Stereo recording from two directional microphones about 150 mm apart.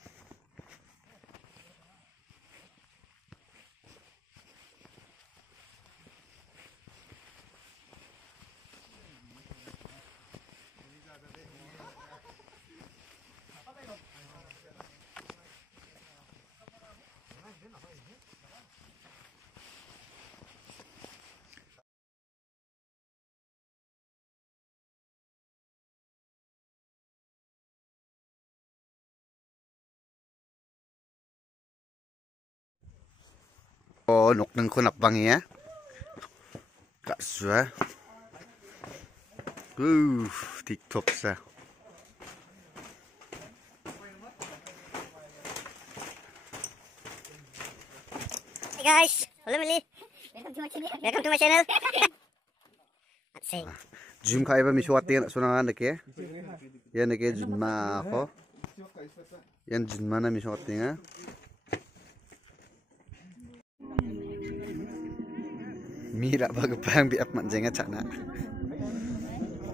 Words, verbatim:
Oh, nuk neng kunap bangi ya, kak sua, uh, TikTok sa, hey guys, hello Mili, welcome to my channel, welcome to my channel. Zoom kaya ba miswati na sunangan nake, yan nake zoom ma ako, yan zoom ma na miswati nga. Mira baga pang biap man jenga cana.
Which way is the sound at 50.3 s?
20° right (ahead or behind).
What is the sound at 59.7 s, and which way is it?
A man's voice, 5° left (ahead or behind).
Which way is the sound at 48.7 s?
5° right (ahead or behind).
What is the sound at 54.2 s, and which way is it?
A man's voice, centre (ahead or behind).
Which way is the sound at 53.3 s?
5° left (ahead or behind).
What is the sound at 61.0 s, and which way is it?
Speech, 90° left.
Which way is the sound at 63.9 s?
80° right.